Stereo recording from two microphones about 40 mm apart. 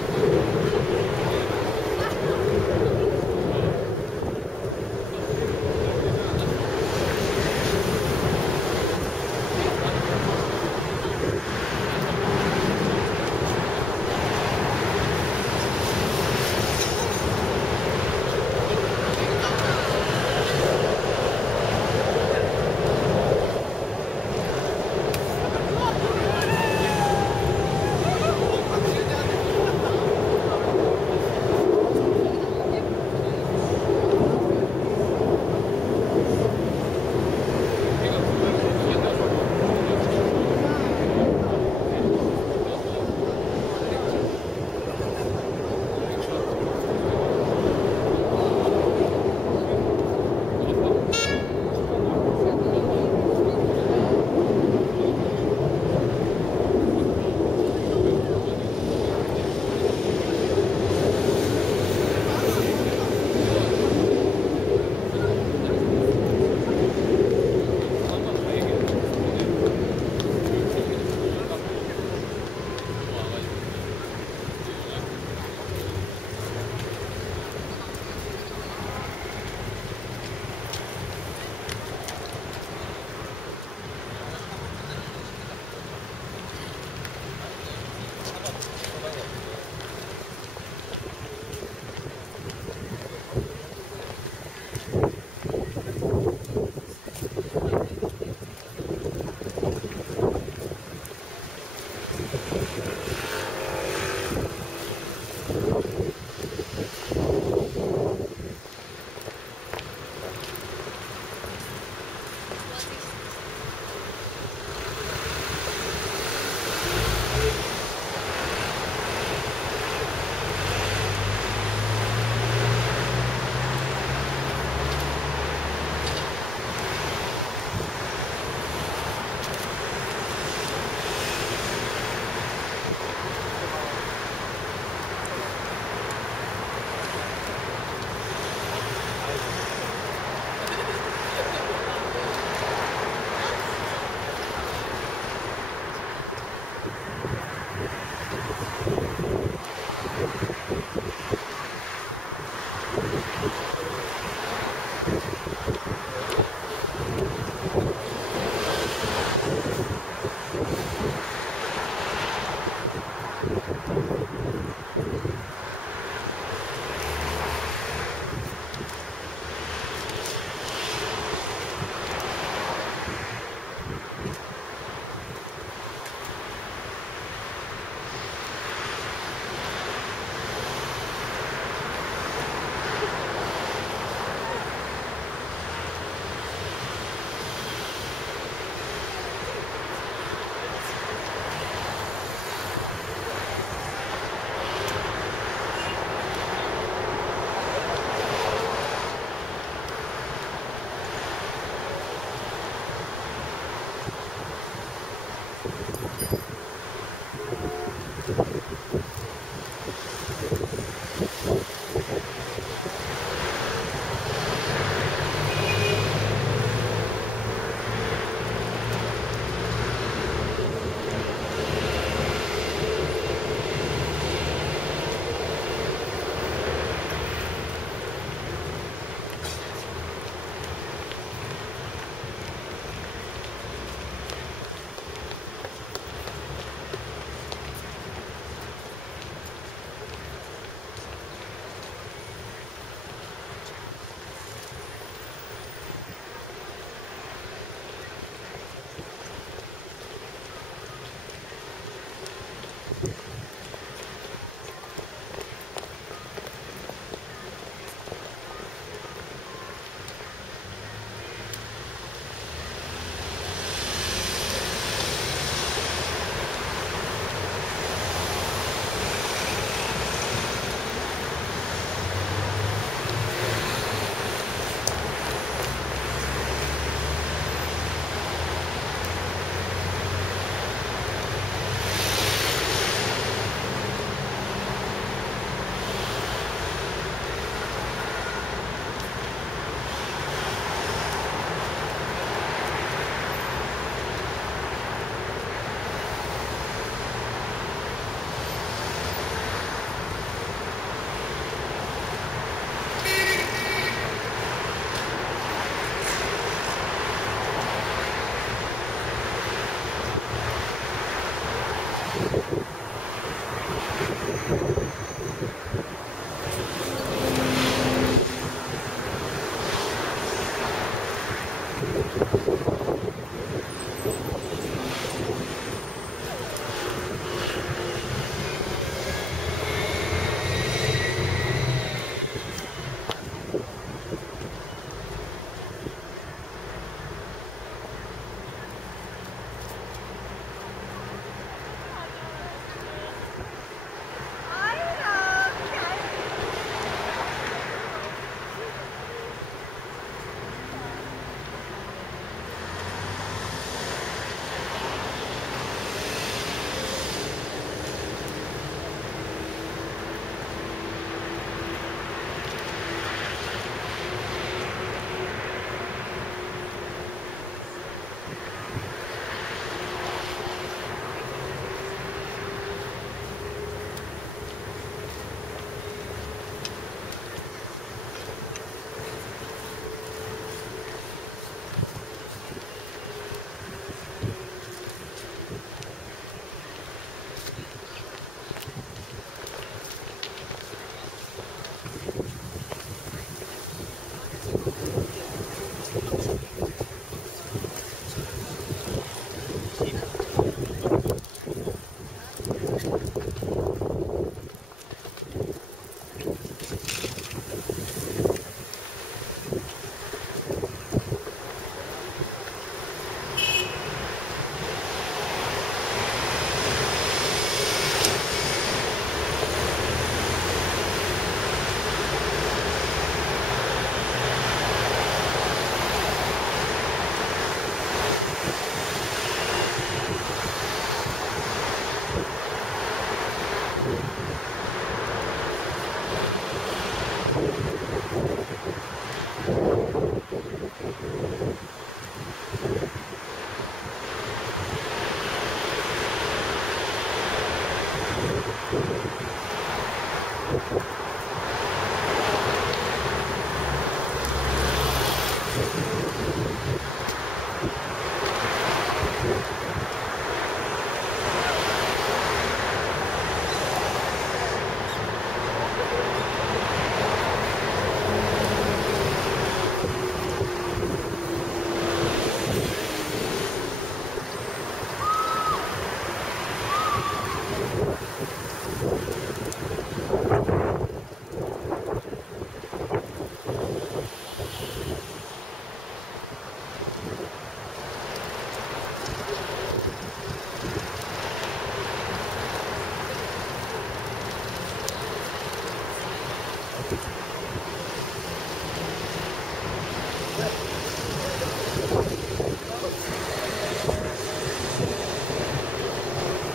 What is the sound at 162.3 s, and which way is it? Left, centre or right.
Waves, centre.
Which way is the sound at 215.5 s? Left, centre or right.
Centre.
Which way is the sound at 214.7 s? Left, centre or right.
Centre.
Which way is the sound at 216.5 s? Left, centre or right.
Right.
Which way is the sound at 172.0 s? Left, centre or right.
Right.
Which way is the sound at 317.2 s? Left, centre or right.
Centre.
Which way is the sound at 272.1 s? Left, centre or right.
Centre.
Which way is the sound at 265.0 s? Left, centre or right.
Centre.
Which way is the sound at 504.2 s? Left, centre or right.
Centre.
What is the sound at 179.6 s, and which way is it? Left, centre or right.
Waves, centre.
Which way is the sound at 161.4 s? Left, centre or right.
Centre.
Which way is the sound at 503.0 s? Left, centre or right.
Centre.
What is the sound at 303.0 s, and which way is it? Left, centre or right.
Vehicle, centre.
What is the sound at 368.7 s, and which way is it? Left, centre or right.
Vehicle, centre.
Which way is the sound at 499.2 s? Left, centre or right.
Centre.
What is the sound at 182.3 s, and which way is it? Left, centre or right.
Waves, right.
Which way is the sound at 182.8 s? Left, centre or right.
Centre.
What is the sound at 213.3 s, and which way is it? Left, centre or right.
Waves, centre.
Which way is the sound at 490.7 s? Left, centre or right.
Centre.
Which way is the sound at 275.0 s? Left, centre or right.
Centre.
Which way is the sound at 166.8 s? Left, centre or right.
Right.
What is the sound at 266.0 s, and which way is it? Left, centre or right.
Waves, centre.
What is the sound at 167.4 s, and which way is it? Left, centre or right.
Vehicle, centre.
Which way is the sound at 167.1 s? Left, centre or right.
Centre.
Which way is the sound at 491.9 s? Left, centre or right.
Right.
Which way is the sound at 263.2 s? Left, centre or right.
Right.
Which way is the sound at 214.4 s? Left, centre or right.
Centre.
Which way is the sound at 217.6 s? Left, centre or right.
Centre.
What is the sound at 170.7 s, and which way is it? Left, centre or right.
Vehicle, centre.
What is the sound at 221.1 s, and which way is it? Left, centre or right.
Vehicle, centre.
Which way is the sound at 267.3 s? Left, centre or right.
Right.